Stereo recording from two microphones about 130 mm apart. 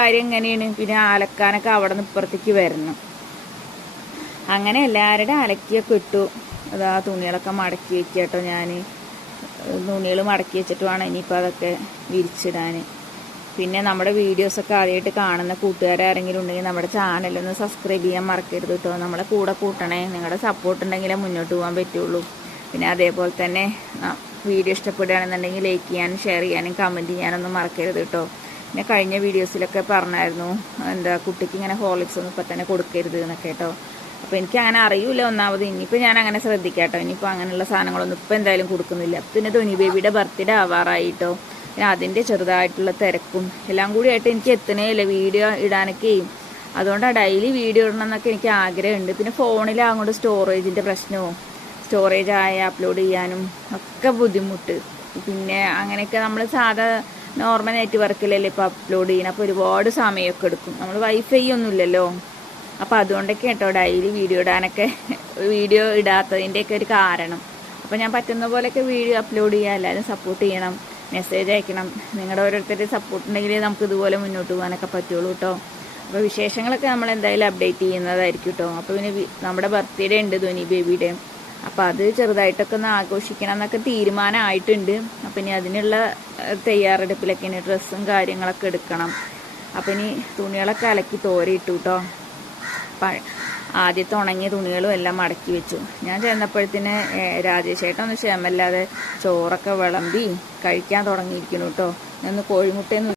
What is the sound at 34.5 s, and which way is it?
Speech, 15° left (ahead or behind).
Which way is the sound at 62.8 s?
5° left (ahead or behind).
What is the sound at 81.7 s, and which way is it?
Speech, 20° left (ahead or behind).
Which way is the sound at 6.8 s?
15° left (ahead or behind).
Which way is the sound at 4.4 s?
15° left (ahead or behind).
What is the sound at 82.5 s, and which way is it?
Speech, 20° left (ahead or behind).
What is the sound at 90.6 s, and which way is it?
Speech, 15° left (ahead or behind).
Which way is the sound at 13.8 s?
15° left (ahead or behind).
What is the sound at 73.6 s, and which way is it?
Speech, 5° left (ahead or behind).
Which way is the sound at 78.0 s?
5° left (ahead or behind).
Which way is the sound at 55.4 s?
Centre (ahead or behind).